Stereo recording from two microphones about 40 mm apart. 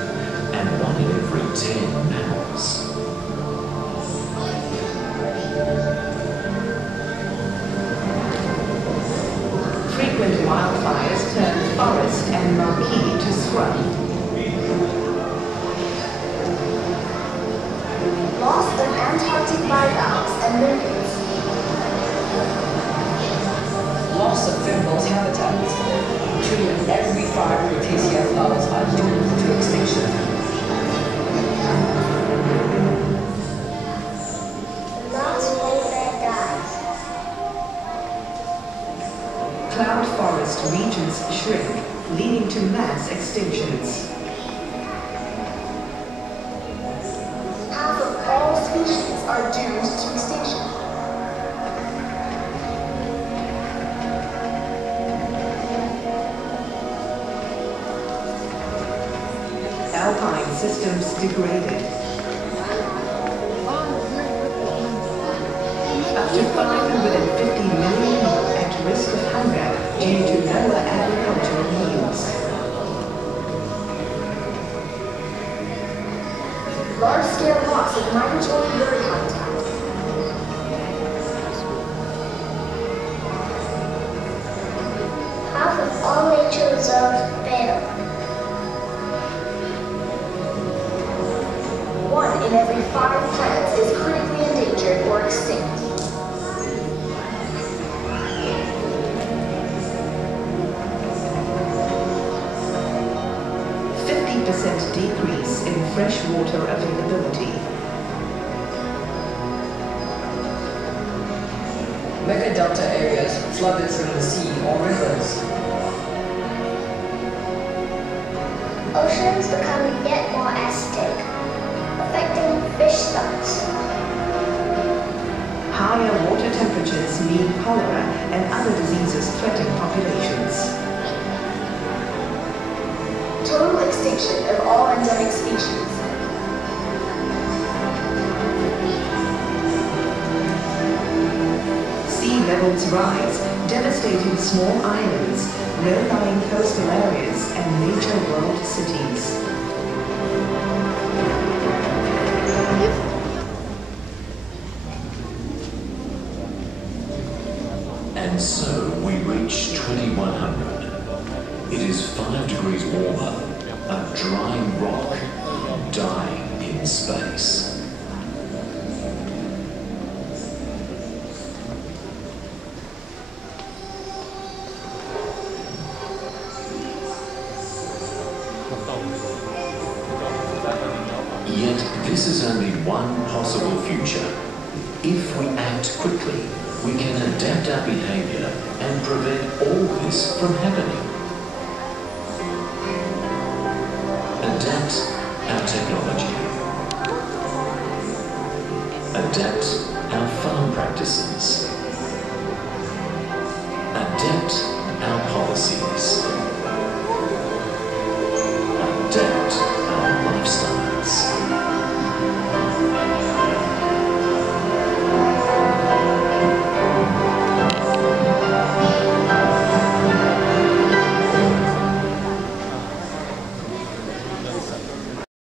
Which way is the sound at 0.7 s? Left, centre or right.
Centre.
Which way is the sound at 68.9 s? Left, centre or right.
Centre.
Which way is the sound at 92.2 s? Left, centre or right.
Centre.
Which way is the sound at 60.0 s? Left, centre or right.
Centre.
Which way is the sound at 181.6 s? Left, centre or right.
Centre.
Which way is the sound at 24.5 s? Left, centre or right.
Centre.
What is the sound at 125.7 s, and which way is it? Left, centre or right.
Speech, centre.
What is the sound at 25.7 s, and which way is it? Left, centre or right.
Music, centre.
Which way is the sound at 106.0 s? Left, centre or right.
Centre.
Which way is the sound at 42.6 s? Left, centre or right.
Centre.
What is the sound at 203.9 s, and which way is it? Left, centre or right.
Music, centre.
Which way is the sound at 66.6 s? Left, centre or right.
Centre.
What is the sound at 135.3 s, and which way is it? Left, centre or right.
Music, centre.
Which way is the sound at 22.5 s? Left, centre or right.
Centre.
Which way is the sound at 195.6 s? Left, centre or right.
Centre.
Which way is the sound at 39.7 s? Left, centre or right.
Centre.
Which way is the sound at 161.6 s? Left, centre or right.
Centre.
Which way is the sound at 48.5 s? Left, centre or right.
Centre.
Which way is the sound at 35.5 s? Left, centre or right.
Centre.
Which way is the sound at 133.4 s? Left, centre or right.
Centre.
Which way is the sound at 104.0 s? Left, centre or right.
Centre.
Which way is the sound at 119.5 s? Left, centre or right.
Centre.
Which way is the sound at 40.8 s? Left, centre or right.
Centre.